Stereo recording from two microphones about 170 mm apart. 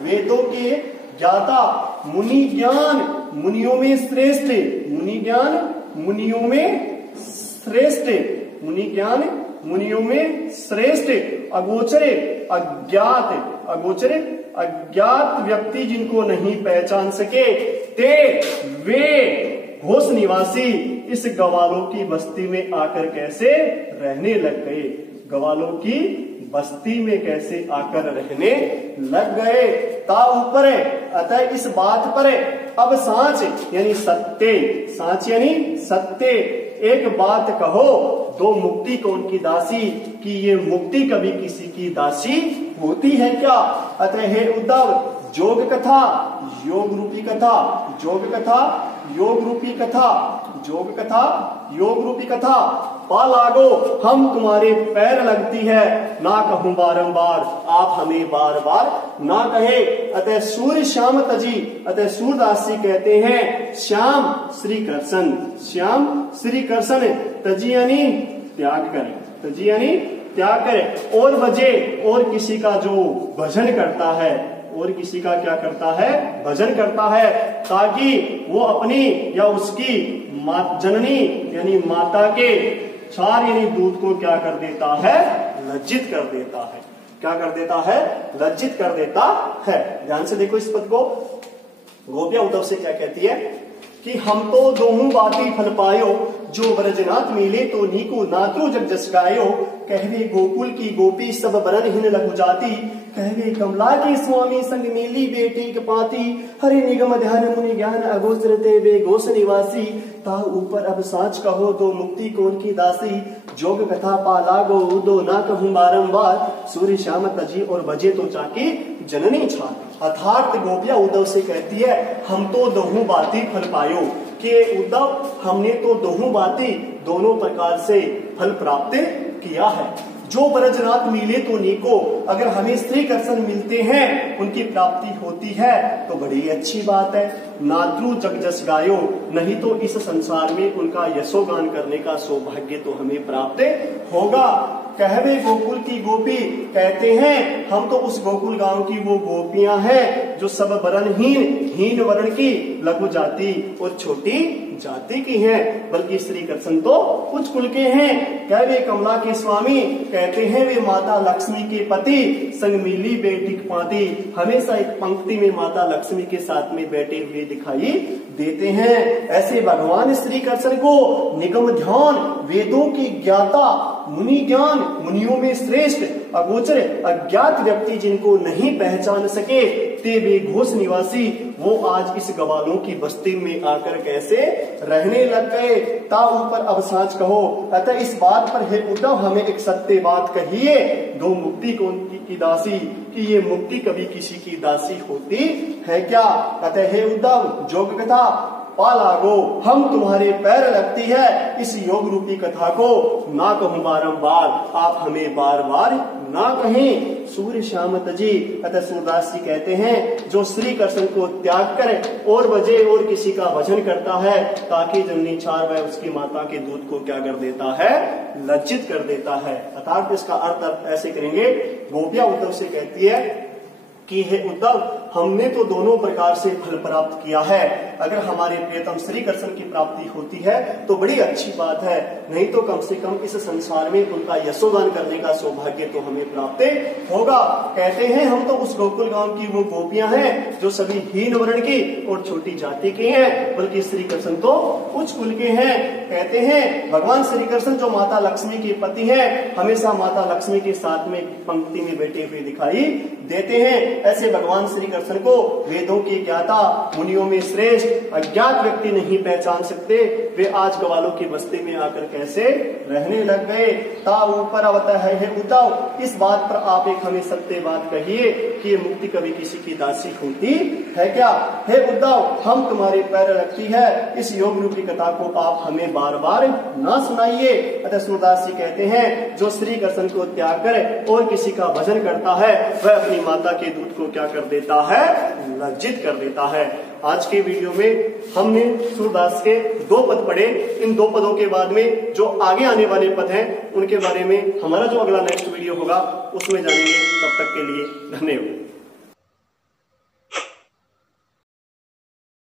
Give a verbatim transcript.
वेदों के ज्ञाता मुनि ज्ञान मुनियों में श्रेष्ठ, मुनि ज्ञान मुनियों में श्रेष्ठ, मुनि ज्ञान मुनियों में श्रेष्ठ, अगोचरे अज्ञात, अगोचरे अज्ञात व्यक्ति जिनको नहीं पहचान सके, ते वे घोष निवासी इस ग्वालों की बस्ती में आकर कैसे रहने लग गए, ग्वालों की बस्ती में कैसे आकर रहने लग गए। ता ऊपर है, अतः इस बात पर है। अब साँच यानी सत्य, साँच यानी सत्य, एक बात कहो दो मुक्ति कौन की दासी, कि ये मुक्ति कभी किसी की दासी होती है क्या। अतः हे उद्धव, जोग कथा योग रूपी कथा, जोग कथा योग रूपी कथा, जोग कथा योग रूपी कथा पा लागो, हम तुम्हारे पैर लगती है, ना कहूं बारंबार आप हमें बार बार ना कहे। अतः सूर्य श्याम तजी, अतः सूरदास जी कहते हैं श्याम श्री कृष्ण, श्याम श्री कृष्ण, तजी यानी त्याग करें, तजी यानी त्याग करें, और बजे, और किसी का जो भजन करता है, और किसी का क्या करता है, भजन करता है, ताकि वो अपनी या उसकी मात जननी यानी माता के क्षार यानी दूध को क्या कर देता है, लज्जित कर देता है, क्या कर देता है, लज्जित कर देता है। ध्यान से देखो इस पद को, गोपियां उद्धव से क्या कहती है कि हम तो दोहू बाती फल पायो, जो ब्रजनाथ मिले तो नीको नातो जग जस गायो, कहवे गोकुल की गोपी सब बरनहीन लघु जाति, कहवे कमला के स्वामी संग मिली बेटी कपाती, हरि निगम ध्यान मुनि ज्ञान अगोचर ते वे घोष निवासी, ता ऊपर अब साच कहो दो मुक्ति कौन की दासी, जोग कथा पा लागो दो ना कहूं बारंबार, सूर्य श्याम तजी और बजे तो चाकी जननी छान। अर्थात गोपिया उद्धव से कहती है हम तो दोहू बाती फल पायो, कि उद्धव हमने तो दोहू बाती दोनों प्रकार से फल प्राप्त किया है। जो ब्रजनाथ मिले तो नीको, अगर हमें श्री कृष्ण मिलते हैं, उनकी प्राप्ति होती है तो बड़ी अच्छी बात है। नातृ जग जस गायो, नहीं तो इस संसार में उनका यशोगान करने का सौभाग्य तो हमें प्राप्त होगा। कहवे गोकुल की गोपी, कहते हैं हम तो उस गोकुल गांव की वो गोपियां हैं जो सब वरणहीन, हीन वर्ण की, लघु जाति और छोटी जाति की हैं, बल्कि स्त्री कृष्ण तो कुछ कुल के हैं। क्या वे कमला के स्वामी, कहते हैं वे माता लक्ष्मी के पति, संग मिली बेटी पाती। हमेशा एक पंक्ति में माता लक्ष्मी के साथ में बैठे हुए दिखाई देते हैं। ऐसे भगवान श्री कृष्ण को निगम ध्यान, वेदों की ज्ञाता, मुनि ज्ञान, मुनियों में श्रेष्ठ, अगोचर अज्ञात व्यक्ति जिनको नहीं पहचान सके ते वे घोष निवासी, वो आज इस ग्वालों की बस्ती में आकर कैसे रहने लग गए। ता ऊपर अब साँच कहो। अतः इस बात पर हे उद्धव हमें एक सत्य बात कहिए, दो मुक्ति कौन की, की दासी, कि ये मुक्ति कभी किसी की दासी होती है क्या। अतः हे उद्धव जोग कथा पा लागो, हम तुम्हारे पैर लगती है इस योग रूपी कथा को ना कहूं बारंबार, आप हमें बार बार ना कहें। सूर्य श्याम तजी, अतः सूरदास जी कहते हैं जो श्री कृष्ण को त्याग करे और बजे और किसी का भजन करता है, ताकि जमनी चार वह उसकी माता के दूध को क्या कर देता है, लज्जित कर देता है। अर्थात इसका अर्थ ऐसे करेंगे, गोपिया उद्धव से कहती है कि हे उद्धव हमने तो दोनों प्रकार से फल प्राप्त किया है, अगर हमारे प्रियतम श्री कृष्ण की प्राप्ति होती है तो बड़ी अच्छी बात है, नहीं तो कम से कम इस संसार में उनका यशोगान करने का सौभाग्य तो हमें प्राप्त होगा। कहते हैं हम तो उस गोकुल गांव की वो गोपियां हैं जो सभी हीन वर्ण की और छोटी जाति के हैं, बल्कि श्री कृष्ण तो उच्च कुल के हैं। कहते हैं भगवान श्री कृष्ण जो माता लक्ष्मी के पति हैं, हमेशा माता लक्ष्मी के साथ में पंक्ति में बैठे हुए दिखाई देते हैं। ऐसे भगवान श्री कृष्ण को वेदों की ज्ञाता, मुनियों में श्रेष्ठ, अज्ञात व्यक्ति नहीं पहचान सकते, वे आज ग्वालों की बस्ती में आकर कैसे रहने लग गए। ता ऊपर अवता है हे उद्धव, इस बात पर आप एक हमें सत्य बात कहिए कि ये मुक्ति कभी किसी की दासी होती है क्या। हे उद्धव हम तुम्हारे पैर लगती है इस योग रूपी कथा को आप हमें बार बार ना सुनाइए। अतः सूरदास जी कहते हैं जो श्री कृष्ण को त्याग करे और किसी का भजन करता है, वह अपनी माता के दूध को क्या कर देता है, लज्जित कर देता है। आज के वीडियो में हमने सूरदास के दो पद पढ़े। इन दो पदों के बाद में जो आगे आने वाले पद हैं उनके बारे में हमारा जो अगला नेक्स्ट वीडियो होगा उसमें जानेंगे। तब तक के लिए धन्यवाद।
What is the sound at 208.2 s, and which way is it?
A man's voice, 10° right (ahead or behind).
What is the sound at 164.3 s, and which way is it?
Speech, 10° right (ahead or behind).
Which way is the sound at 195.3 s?
10° right (ahead or behind).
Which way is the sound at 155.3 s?
15° right (ahead or behind).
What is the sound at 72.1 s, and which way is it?
A man's voice, 5° right (ahead or behind).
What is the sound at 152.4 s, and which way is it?
A man's voice, 10° right (ahead or behind).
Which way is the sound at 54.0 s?
10° right (ahead or behind).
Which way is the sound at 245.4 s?
15° right (ahead or behind).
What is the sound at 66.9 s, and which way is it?
A man's voice, 10° right (ahead or behind).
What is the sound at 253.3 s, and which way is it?
Speech, 15° right (ahead or behind).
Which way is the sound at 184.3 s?
15° right (ahead or behind).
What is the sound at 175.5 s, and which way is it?
Speech, 15° right (ahead or behind).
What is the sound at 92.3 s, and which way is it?
Speech, 20° right (ahead or behind).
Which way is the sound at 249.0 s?
15° right (ahead or behind).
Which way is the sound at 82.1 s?
5° left (ahead or behind).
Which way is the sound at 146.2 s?
20° right (ahead or behind).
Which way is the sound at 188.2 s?
15° right (ahead or behind).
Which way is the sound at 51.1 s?
20° right (ahead or behind).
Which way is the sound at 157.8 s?
15° right (ahead or behind).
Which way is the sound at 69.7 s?
10° right (ahead or behind).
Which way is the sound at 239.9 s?
15° right (ahead or behind).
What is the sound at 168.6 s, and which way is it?
Speech, 15° right (ahead or behind).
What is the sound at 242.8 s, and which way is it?
Speech, 10° right (ahead or behind).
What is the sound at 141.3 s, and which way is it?
A man's voice, centre (ahead or behind).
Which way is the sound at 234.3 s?
20° right (ahead or behind).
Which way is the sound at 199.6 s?
15° right (ahead or behind).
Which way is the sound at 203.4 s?
10° right (ahead or behind).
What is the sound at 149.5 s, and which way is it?
A man's voice, 15° right (ahead or behind).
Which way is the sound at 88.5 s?
20° right (ahead or behind).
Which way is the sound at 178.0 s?
15° right (ahead or behind).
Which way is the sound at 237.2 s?
15° right (ahead or behind).